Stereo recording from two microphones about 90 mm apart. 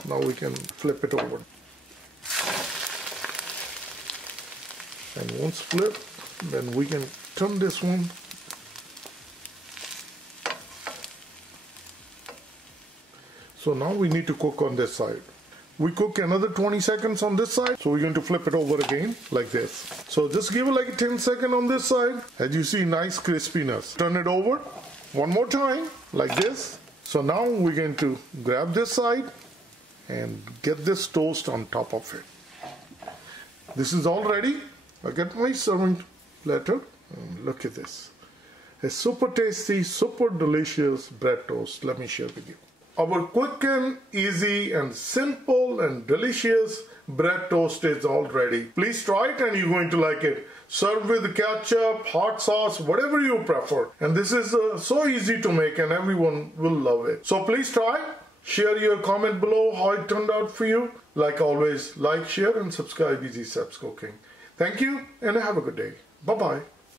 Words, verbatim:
Now we can flip it over. And once flipped, then we can turn this one. So now we need to cook on this side. We cook another twenty seconds on this side, so we're going to flip it over again like this. So just give it like ten seconds on this side. As you see, nice crispiness. Turn it over one more time like this. So now we're going to grab this side and get this toast on top of it. This is all ready. I got my serving platter. And look at this. A super tasty, super delicious bread toast. Let me share with you. Our quick and easy and simple and delicious bread toast is all ready. Please try it and you're going to like it. Serve with ketchup, hot sauce, whatever you prefer. And this is uh, so easy to make and everyone will love it. So please try. Share your comment below how it turned out for you. Like always, like, share and subscribe Easy Steps Cooking. Thank you and have a good day. Bye-bye.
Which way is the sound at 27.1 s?
45° right (ahead or behind).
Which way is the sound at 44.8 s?
15° right (ahead or behind).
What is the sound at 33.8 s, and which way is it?
Speech, 45° right (ahead or behind).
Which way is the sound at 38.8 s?
40° right (ahead or behind).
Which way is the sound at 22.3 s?
45° right (ahead or behind).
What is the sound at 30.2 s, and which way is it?
Speech, 40° right (ahead or behind).